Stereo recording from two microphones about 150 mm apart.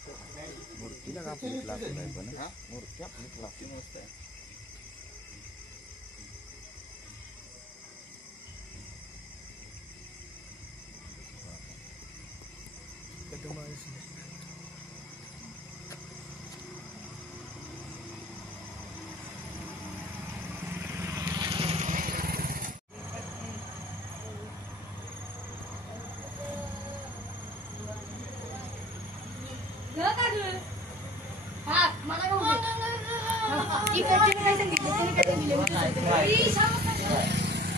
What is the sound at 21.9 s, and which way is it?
Vehicle, 70° right (ahead or behind).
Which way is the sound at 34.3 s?
80° right.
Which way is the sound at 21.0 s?
20° right (ahead or behind).